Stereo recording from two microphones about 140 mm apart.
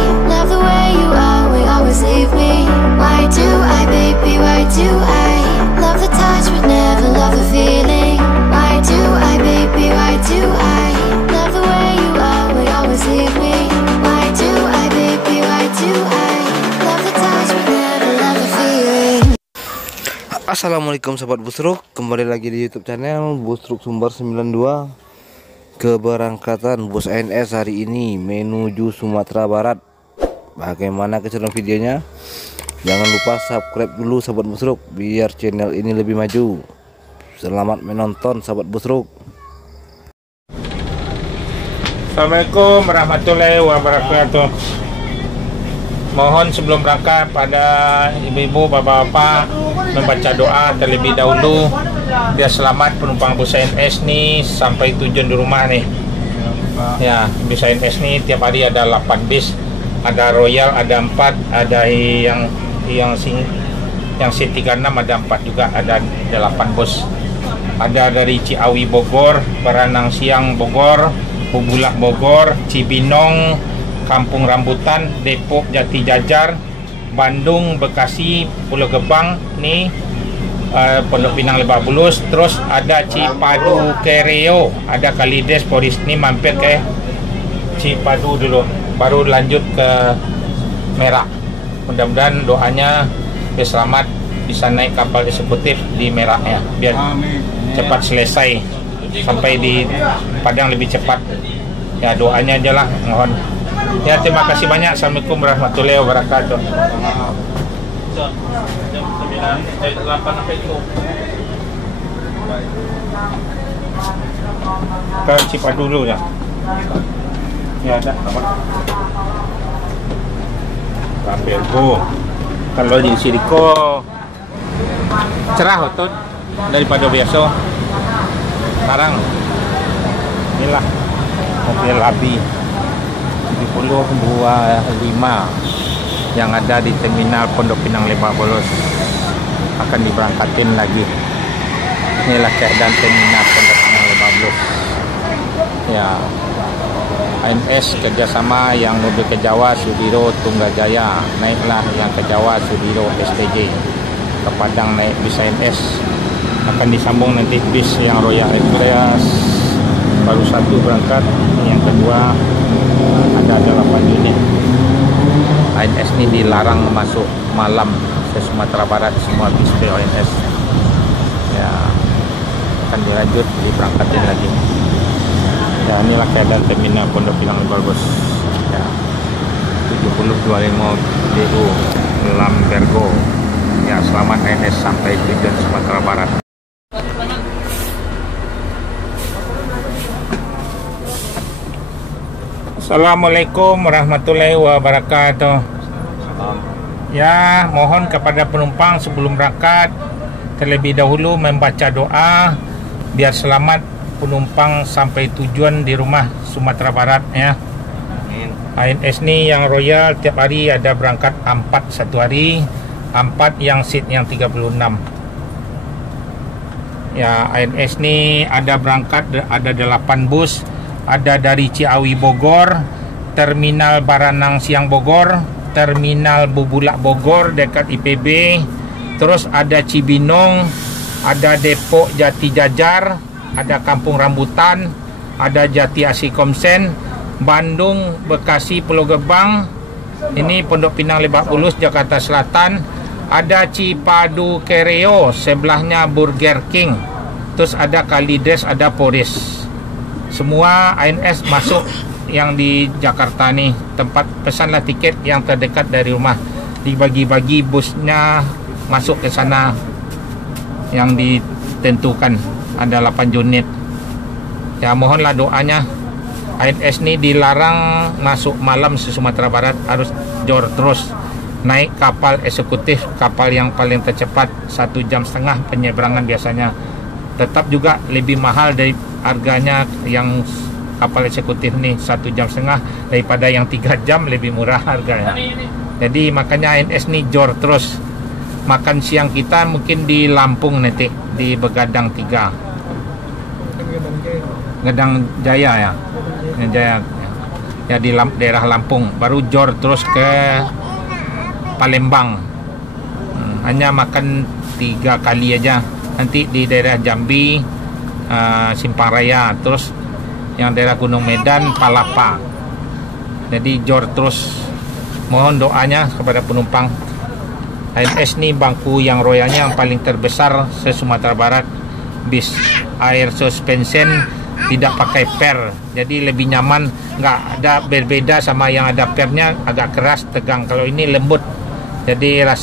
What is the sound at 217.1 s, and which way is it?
Speech, 85° right.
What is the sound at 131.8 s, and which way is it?
Speech, 15° right (ahead or behind).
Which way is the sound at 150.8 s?
35° right (ahead or behind).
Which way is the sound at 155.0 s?
40° right (ahead or behind).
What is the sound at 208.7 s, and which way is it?
Speech, 85° right.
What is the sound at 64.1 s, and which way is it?
Speech, 55° right (ahead or behind).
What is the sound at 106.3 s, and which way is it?
Speech, 35° right (ahead or behind).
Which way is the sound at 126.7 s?
45° right (ahead or behind).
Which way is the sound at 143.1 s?
90° right.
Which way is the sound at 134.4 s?
10° right (ahead or behind).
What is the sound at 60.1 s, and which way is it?
Speech, 50° right (ahead or behind).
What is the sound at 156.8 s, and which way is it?
Speech, 50° right (ahead or behind).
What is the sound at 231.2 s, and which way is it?
A man's voice, 90° right.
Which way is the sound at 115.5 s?
50° right (ahead or behind).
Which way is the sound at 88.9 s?
45° right (ahead or behind).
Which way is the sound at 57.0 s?
45° right (ahead or behind).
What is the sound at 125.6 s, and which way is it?
Speech, 25° right (ahead or behind).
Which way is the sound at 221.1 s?
90° right.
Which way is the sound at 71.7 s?
60° right (ahead or behind).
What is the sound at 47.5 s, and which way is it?
Speech, 45° right (ahead or behind).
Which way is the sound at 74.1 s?
55° right (ahead or behind).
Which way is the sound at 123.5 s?
15° right (ahead or behind).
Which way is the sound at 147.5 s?
35° right (ahead or behind).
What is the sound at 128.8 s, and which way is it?
Speech, 40° right (ahead or behind).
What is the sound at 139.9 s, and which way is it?
Speech, 30° right (ahead or behind).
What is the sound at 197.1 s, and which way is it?
Speech, 70° right (ahead or behind).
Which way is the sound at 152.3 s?
35° right (ahead or behind).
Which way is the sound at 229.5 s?
90° right.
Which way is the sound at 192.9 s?
55° right (ahead or behind).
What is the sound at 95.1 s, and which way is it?
Speech, 55° right (ahead or behind).